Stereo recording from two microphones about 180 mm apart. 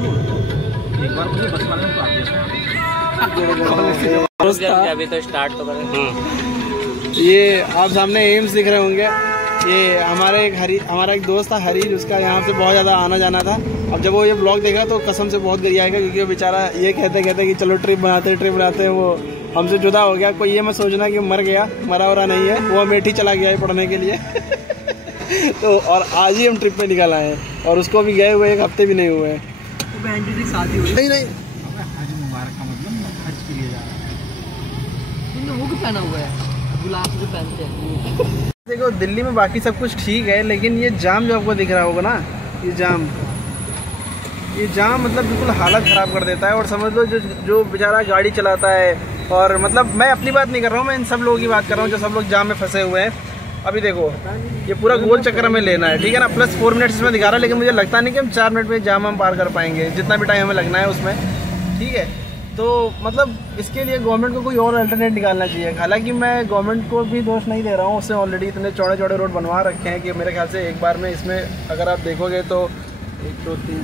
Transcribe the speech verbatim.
एक बार मुझे बस वाले को आ गया। अभी तो स्टार्ट तो करें। ये आप सामने एम्स दिख रहे होंगे। ये हमारे एक हरी हमारा एक दोस्त था हरीश, उसका यहाँ से बहुत ज़्यादा आना जाना था। अब जब वो ये ब्लॉग देखा तो कसम से बहुत गरियाएगा, क्योंकि वो बेचारा ये कहते कहते कि चलो ट्रिप बनाते ट्रिप बनाते वो हमसे जुदा हो गया। कोई ये मत सोचना कि मर गया, मरा वरा नहीं है, वो अमेठी चला गया है पढ़ने के लिए तो और आज ही हम ट्रिप पे निकल आए हैं और उसको भी गए हुए एक हफ्ते भी नहीं हुए हैं। तो बहन जी की शादी हुई नहीं नहीं हज मुबारक का मतलब हज के लिए जा रहा है। वो भी पहना हुआ है, गुलाब जो पहनते हैं। देखो दिल्ली में बाकी सब कुछ ठीक है, लेकिन ये जाम जो आपको दिख रहा होगा ना, ये जाम ये जाम मतलब बिल्कुल हालत ख़राब कर देता है। और समझ लो जो जो बेचारा गाड़ी चलाता है, और मतलब मैं अपनी बात नहीं कर रहा हूँ, मैं इन सब लोगों की बात कर रहा हूँ जो सब लोग जाम में फंसे हुए हैं। अभी देखो ये पूरा गोल चक्कर हमें लेना है, ठीक है ना। प्लस फोर मिनट्स इसमें दिखा रहा है, लेकिन मुझे लगता नहीं कि हम चार मिनट में जाम हम पार कर पाएंगे, जितना भी टाइम हमें लगना है उसमें, ठीक है। तो मतलब इसके लिए गवर्नमेंट को कोई और अल्टरनेट निकालना चाहिए। हालांकि मैं गवर्नमेंट को भी दोष नहीं दे रहा हूँ, उससे ऑलरेडी इतने चौड़े चौड़े रोड बनवा रखे हैं कि मेरे ख्याल से एक बार में इसमें अगर आप देखोगे तो एक दो तीन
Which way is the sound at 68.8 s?
5° left (ahead or behind).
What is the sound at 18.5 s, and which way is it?
Speech, 50° left (ahead or behind).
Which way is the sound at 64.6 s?
10° left (ahead or behind).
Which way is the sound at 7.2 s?
55° left (ahead or behind).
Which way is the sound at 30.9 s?
60° left (ahead or behind).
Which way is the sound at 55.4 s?
Centre (ahead or behind).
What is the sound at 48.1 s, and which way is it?
Speech, 10° right (ahead or behind).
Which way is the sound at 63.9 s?
5° right (ahead or behind).